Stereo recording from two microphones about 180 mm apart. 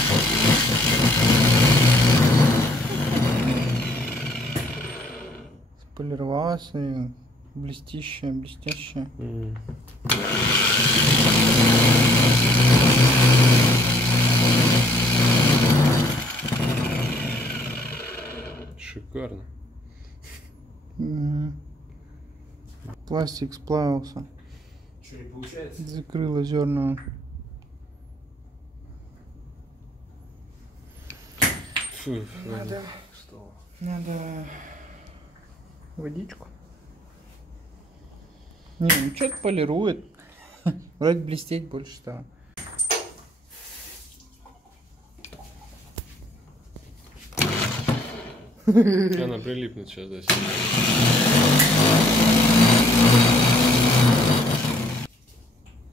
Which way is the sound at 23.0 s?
20° right (ahead or behind).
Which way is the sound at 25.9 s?
25° right (ahead or behind).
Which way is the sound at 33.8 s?
40° right (ahead or behind).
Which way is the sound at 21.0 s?
25° right (ahead or behind).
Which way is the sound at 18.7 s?
5° right (ahead or behind).